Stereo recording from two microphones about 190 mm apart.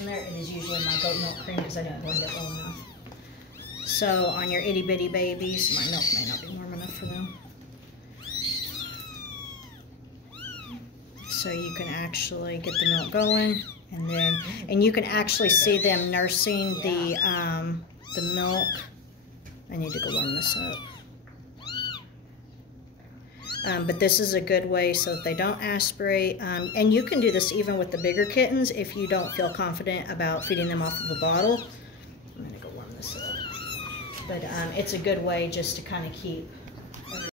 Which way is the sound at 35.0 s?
60° left (ahead or behind).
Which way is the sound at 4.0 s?
50° left (ahead or behind).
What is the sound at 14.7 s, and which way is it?
Speech, 55° left (ahead or behind).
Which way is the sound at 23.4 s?
55° left (ahead or behind).